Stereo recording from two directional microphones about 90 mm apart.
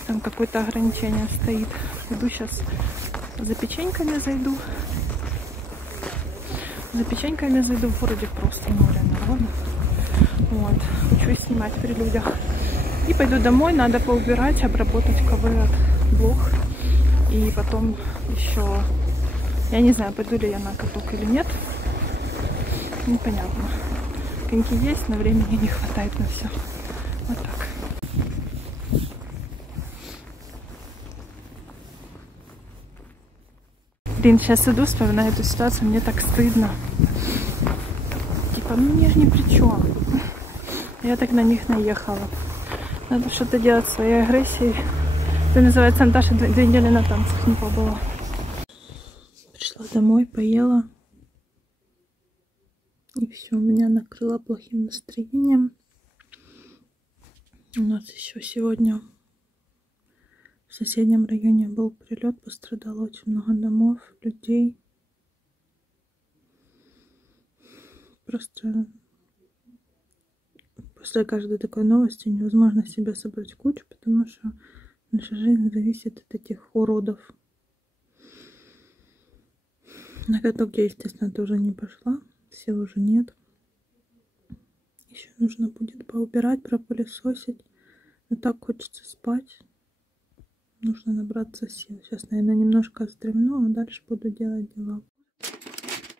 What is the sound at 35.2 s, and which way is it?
A woman's voice, 40° right (ahead or behind).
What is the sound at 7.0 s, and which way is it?
Speech, 15° right (ahead or behind).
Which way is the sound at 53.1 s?
35° right (ahead or behind).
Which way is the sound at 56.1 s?
20° right (ahead or behind).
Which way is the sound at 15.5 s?
20° left (ahead or behind).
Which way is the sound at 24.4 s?
20° right (ahead or behind).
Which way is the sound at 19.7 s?
15° right (ahead or behind).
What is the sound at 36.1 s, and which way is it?
Speech, 20° right (ahead or behind).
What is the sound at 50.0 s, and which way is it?
Speech, 25° right (ahead or behind).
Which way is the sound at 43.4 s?
25° right (ahead or behind).